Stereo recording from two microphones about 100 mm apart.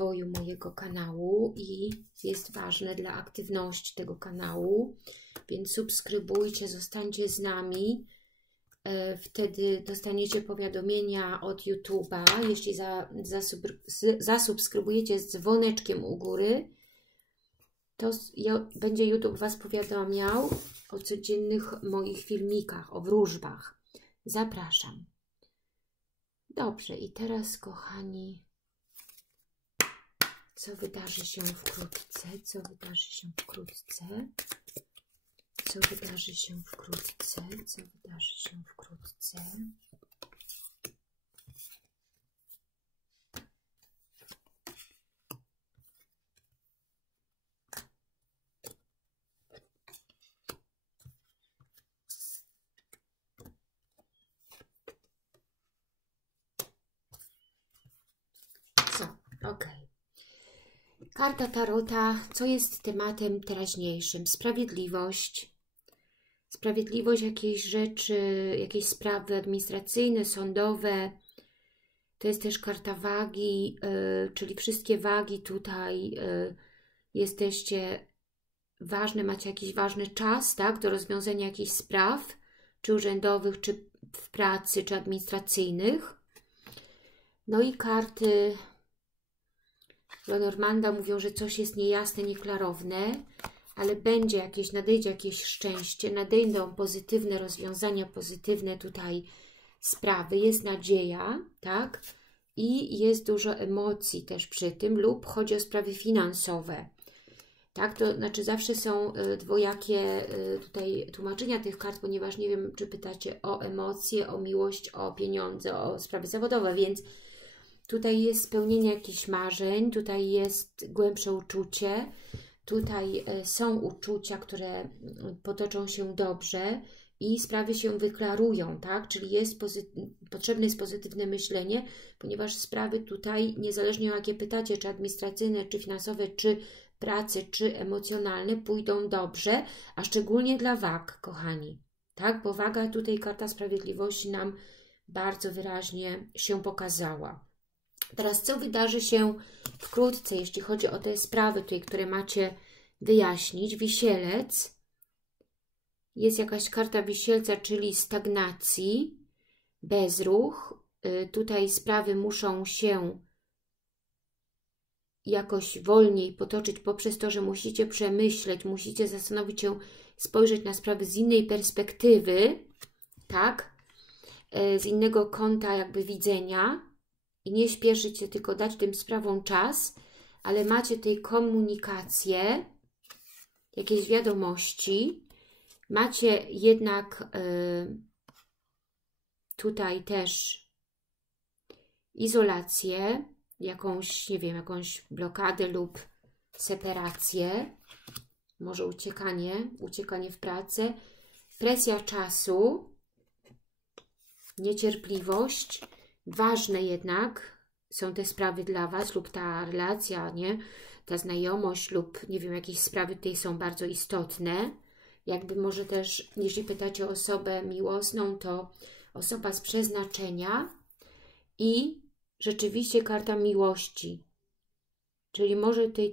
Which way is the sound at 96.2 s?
35° right (ahead or behind).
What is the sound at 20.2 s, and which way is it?
Speech, 35° right (ahead or behind).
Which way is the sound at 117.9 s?
45° right (ahead or behind).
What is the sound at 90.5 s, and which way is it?
Speech, 50° right (ahead or behind).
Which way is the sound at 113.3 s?
40° right (ahead or behind).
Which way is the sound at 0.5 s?
40° right (ahead or behind).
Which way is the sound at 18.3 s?
45° right (ahead or behind).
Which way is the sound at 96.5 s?
50° right (ahead or behind).